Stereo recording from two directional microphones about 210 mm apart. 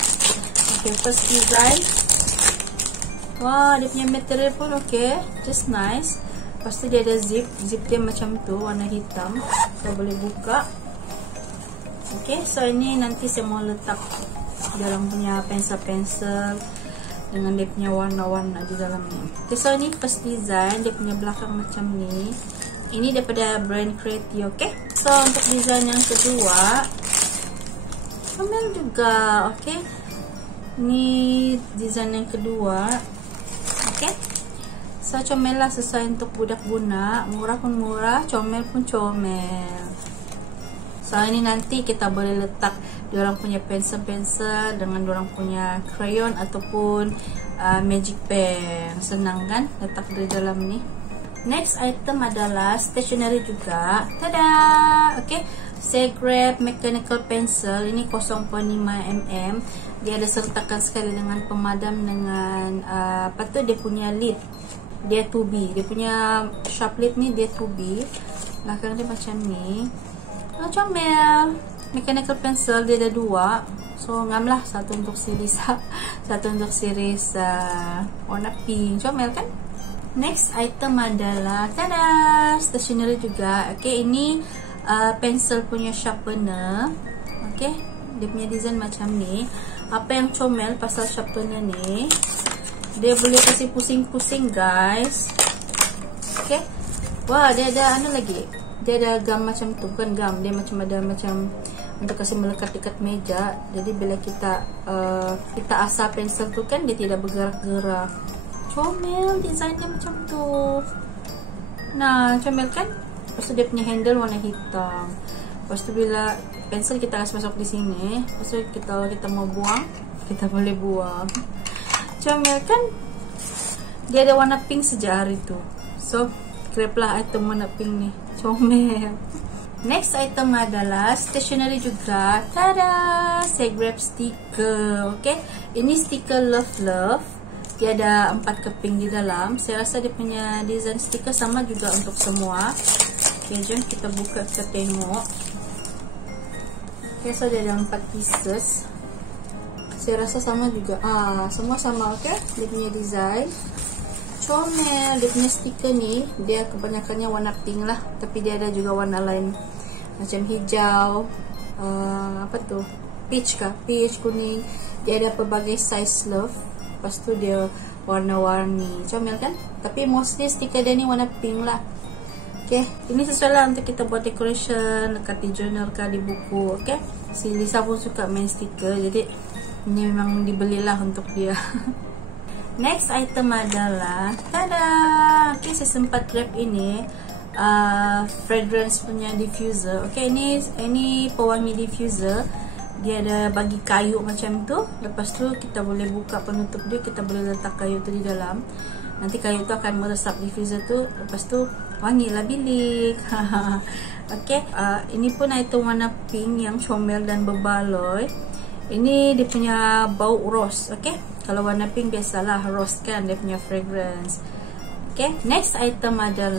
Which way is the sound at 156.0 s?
15° left (ahead or behind).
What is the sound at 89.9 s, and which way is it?
A woman's voice, 10° left (ahead or behind).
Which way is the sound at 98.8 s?
10° left (ahead or behind).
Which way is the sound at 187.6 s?
10° left (ahead or behind).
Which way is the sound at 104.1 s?
10° left (ahead or behind).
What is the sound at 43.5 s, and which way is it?
A woman's voice, 5° left (ahead or behind).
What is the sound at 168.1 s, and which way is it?
A woman's voice, 10° left (ahead or behind).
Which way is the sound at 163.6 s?
15° left (ahead or behind).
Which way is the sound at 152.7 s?
15° left (ahead or behind).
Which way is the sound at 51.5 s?
10° left (ahead or behind).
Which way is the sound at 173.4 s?
10° left (ahead or behind).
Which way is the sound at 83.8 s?
30° left (ahead or behind).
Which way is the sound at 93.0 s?
10° left (ahead or behind).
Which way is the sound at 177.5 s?
10° left (ahead or behind).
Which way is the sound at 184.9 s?
5° left (ahead or behind).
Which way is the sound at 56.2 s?
10° left (ahead or behind).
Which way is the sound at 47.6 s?
10° left (ahead or behind).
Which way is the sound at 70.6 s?
10° left (ahead or behind).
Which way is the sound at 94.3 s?
10° left (ahead or behind).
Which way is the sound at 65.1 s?
10° left (ahead or behind).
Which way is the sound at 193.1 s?
10° left (ahead or behind).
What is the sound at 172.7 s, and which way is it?
Speech, 10° left (ahead or behind).